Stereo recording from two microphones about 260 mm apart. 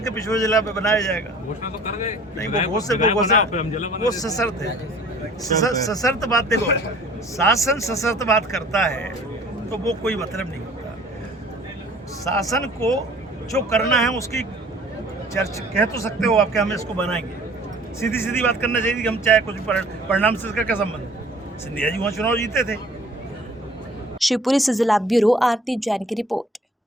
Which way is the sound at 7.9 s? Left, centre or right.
Centre.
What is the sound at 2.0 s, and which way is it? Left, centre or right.
A man's voice, left.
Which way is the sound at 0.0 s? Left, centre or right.
Centre.